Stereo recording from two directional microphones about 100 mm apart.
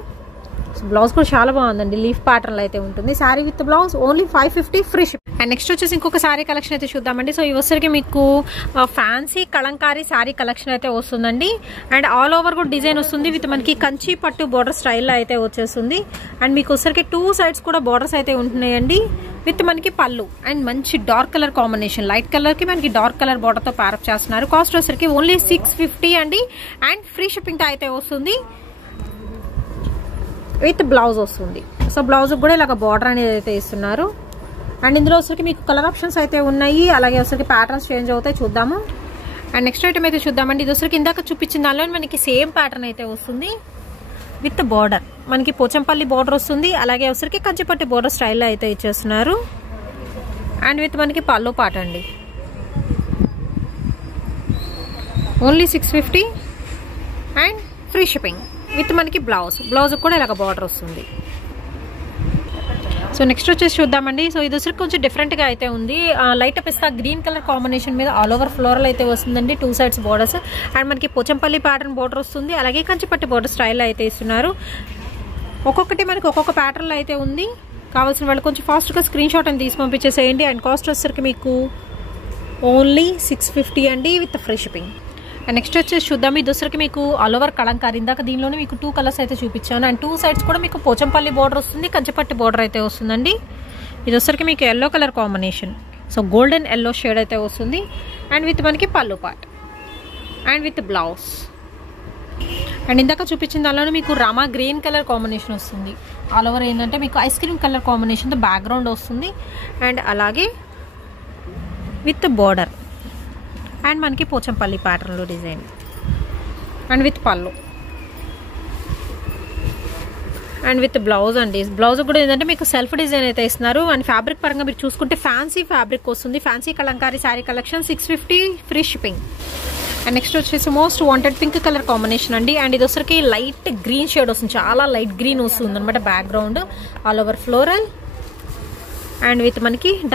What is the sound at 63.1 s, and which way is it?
Speech, 10° left (ahead or behind).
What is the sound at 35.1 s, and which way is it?
A woman's voice, 60° left (ahead or behind).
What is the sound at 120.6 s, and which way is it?
Speech, 15° left (ahead or behind).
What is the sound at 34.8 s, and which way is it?
A woman's voice, 40° left (ahead or behind).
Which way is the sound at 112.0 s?
20° left (ahead or behind).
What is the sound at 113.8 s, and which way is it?
Speech, 25° left (ahead or behind).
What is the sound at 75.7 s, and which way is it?
A woman's voice, 25° left (ahead or behind).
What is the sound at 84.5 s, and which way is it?
Speech, 30° left (ahead or behind).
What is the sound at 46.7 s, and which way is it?
Speech, 25° left (ahead or behind).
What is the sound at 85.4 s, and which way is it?
Speech, 5° left (ahead or behind).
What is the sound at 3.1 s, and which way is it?
A woman's voice, 35° left (ahead or behind).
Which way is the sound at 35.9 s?
30° left (ahead or behind).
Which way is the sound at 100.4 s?
10° left (ahead or behind).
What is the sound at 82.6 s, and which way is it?
Speech, 65° left (ahead or behind).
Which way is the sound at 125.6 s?
60° left (ahead or behind).